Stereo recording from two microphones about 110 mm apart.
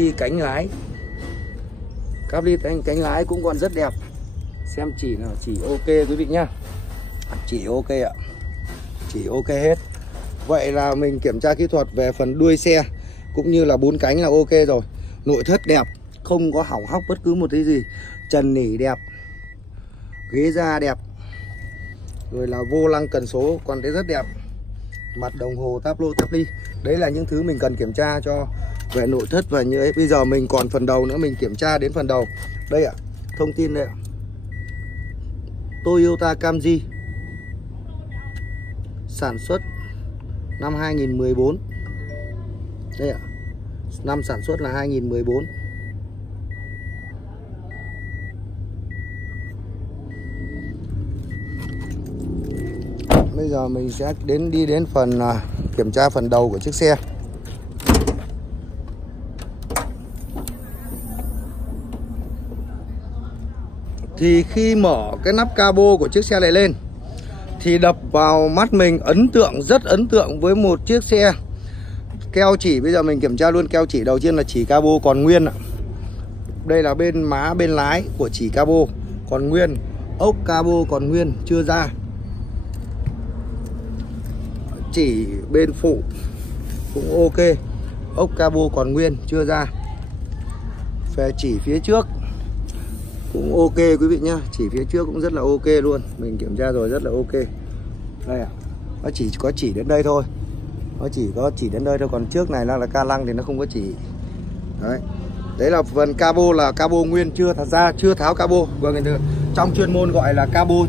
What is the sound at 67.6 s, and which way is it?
Speech, 10° left (ahead or behind).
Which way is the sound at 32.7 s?
30° left (ahead or behind).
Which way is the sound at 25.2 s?
Centre (ahead or behind).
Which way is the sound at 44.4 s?
Centre (ahead or behind).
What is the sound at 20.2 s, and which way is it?
Speech, 5° left (ahead or behind).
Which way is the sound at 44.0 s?
Centre (ahead or behind).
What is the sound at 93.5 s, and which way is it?
Speech, centre (ahead or behind).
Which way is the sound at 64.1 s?
5° right (ahead or behind).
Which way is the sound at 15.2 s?
90° left.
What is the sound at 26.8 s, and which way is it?
Speech, 20° left (ahead or behind).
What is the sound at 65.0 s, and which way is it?
A man's voice, 10° left (ahead or behind).